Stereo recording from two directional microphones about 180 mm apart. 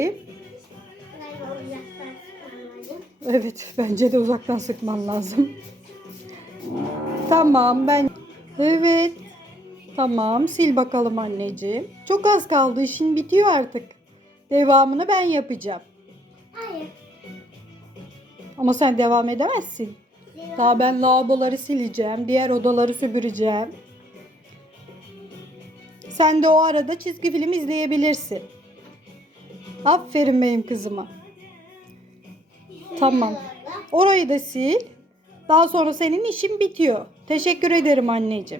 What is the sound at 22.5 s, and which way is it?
Speech, 45° right (ahead or behind).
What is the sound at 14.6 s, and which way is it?
Speech, 25° right (ahead or behind).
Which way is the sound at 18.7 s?
40° right (ahead or behind).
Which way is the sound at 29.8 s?
35° right (ahead or behind).